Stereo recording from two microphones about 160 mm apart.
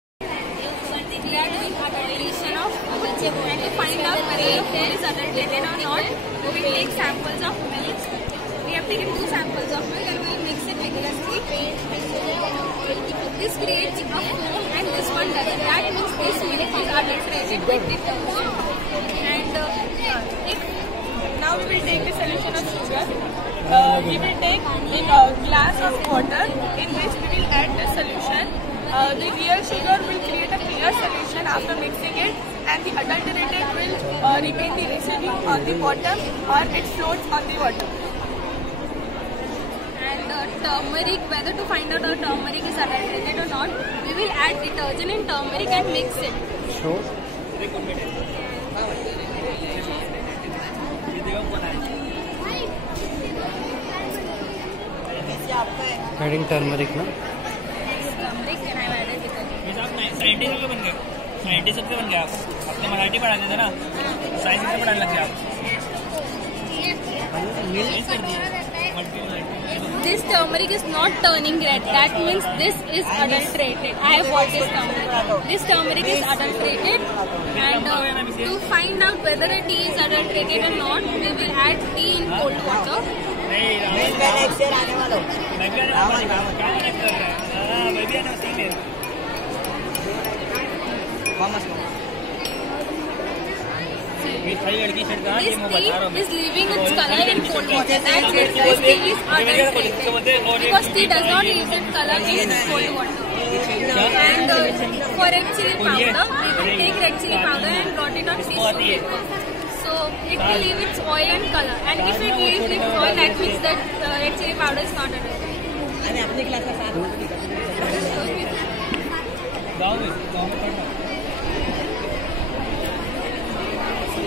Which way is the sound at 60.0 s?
40° right (ahead or behind).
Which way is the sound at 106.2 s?
15° right (ahead or behind).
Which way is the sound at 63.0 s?
40° right (ahead or behind).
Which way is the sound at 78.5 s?
20° right (ahead or behind).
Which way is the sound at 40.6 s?
25° right (ahead or behind).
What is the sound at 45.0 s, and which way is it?
A woman's voice, centre (ahead or behind).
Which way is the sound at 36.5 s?
20° right (ahead or behind).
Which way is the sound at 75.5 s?
45° right (ahead or behind).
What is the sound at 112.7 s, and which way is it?
A woman's voice, 5° right (ahead or behind).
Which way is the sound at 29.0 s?
25° right (ahead or behind).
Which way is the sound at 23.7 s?
40° right (ahead or behind).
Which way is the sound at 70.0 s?
20° right (ahead or behind).